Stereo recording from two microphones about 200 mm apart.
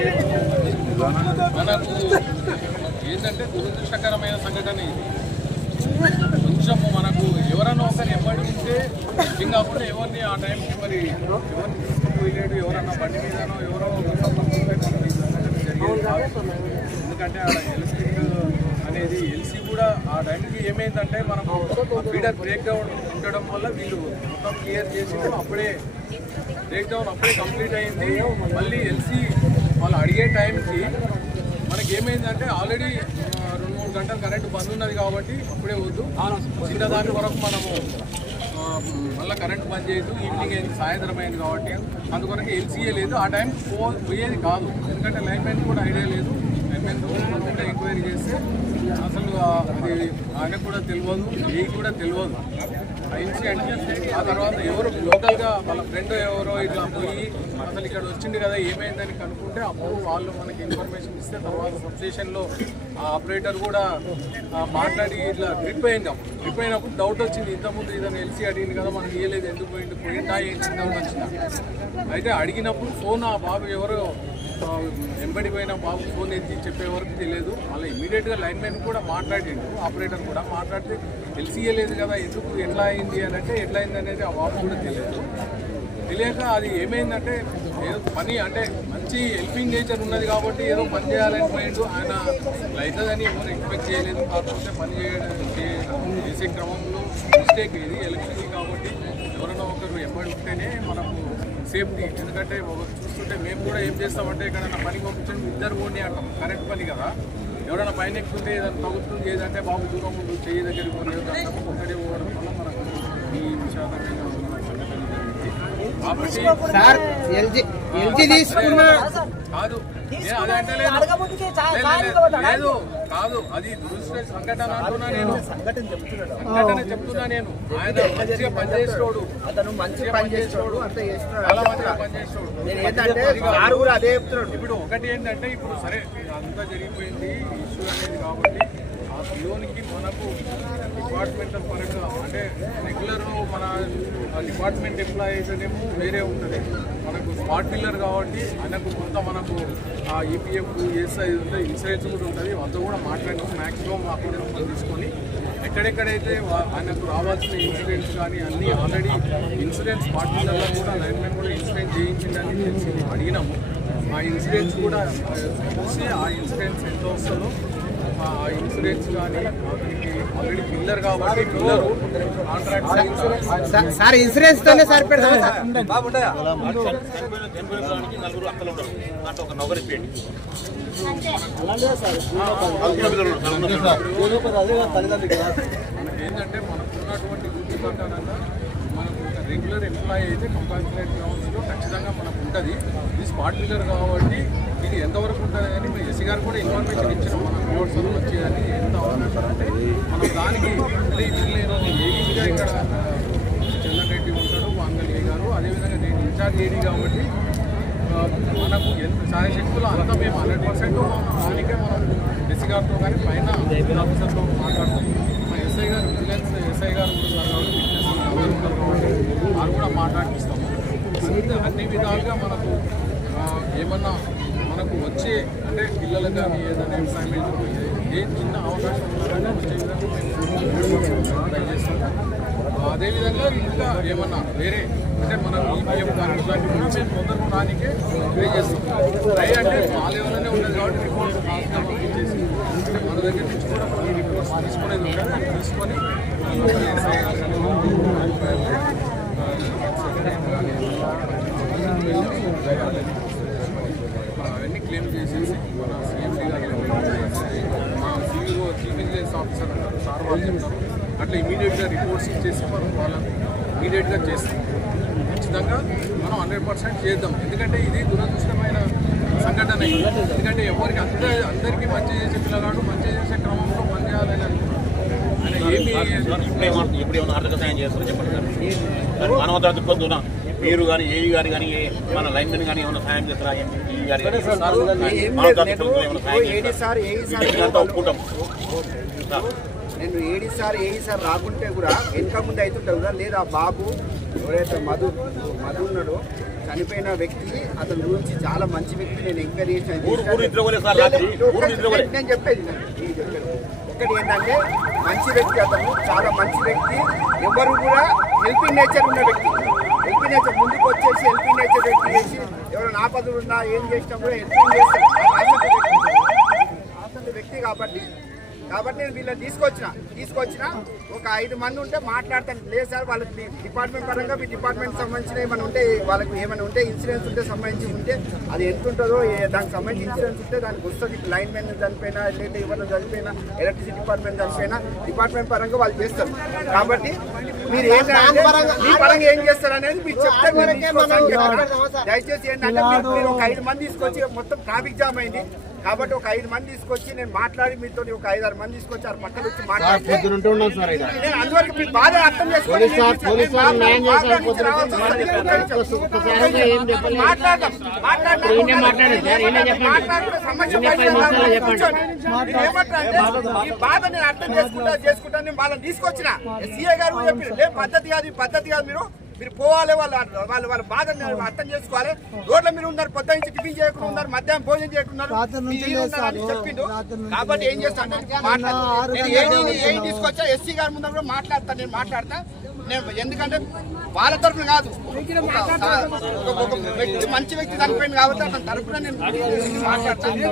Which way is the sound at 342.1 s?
10° right (ahead or behind).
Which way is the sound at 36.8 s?
10° right (ahead or behind).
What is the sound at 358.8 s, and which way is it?
Speech, 35° left (ahead or behind).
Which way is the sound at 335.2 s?
10° left (ahead or behind).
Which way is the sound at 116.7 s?
55° left (ahead or behind).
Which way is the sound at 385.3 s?
45° right (ahead or behind).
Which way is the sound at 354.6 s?
5° right (ahead or behind).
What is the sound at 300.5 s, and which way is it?
Speech, 10° left (ahead or behind).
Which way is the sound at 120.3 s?
5° right (ahead or behind).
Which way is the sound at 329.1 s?
5° right (ahead or behind).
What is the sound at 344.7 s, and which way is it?
Speech, 10° right (ahead or behind).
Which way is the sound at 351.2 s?
10° right (ahead or behind).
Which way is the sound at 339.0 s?
10° right (ahead or behind).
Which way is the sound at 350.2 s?
35° left (ahead or behind).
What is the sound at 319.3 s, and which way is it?
Speech, 5° right (ahead or behind).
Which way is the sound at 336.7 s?
10° right (ahead or behind).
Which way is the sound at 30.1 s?
Centre (ahead or behind).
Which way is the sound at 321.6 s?
5° right (ahead or behind).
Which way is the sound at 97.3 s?
5° left (ahead or behind).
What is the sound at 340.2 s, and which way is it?
Speech, 40° left (ahead or behind).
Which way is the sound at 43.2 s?
5° right (ahead or behind).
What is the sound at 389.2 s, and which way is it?
Speech, 35° right (ahead or behind).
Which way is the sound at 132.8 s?
10° right (ahead or behind).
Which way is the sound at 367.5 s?
10° right (ahead or behind).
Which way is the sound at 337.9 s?
40° left (ahead or behind).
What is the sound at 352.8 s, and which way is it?
Speech, 35° left (ahead or behind).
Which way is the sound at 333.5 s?
10° right (ahead or behind).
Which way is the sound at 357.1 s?
10° right (ahead or behind).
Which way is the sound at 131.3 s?
5° right (ahead or behind).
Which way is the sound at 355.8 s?
35° left (ahead or behind).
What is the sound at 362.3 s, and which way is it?
Speech, 10° right (ahead or behind).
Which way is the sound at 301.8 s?
10° left (ahead or behind).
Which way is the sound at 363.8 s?
10° right (ahead or behind).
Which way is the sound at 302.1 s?
5° right (ahead or behind).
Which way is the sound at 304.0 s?
10° right (ahead or behind).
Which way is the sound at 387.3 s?
5° right (ahead or behind).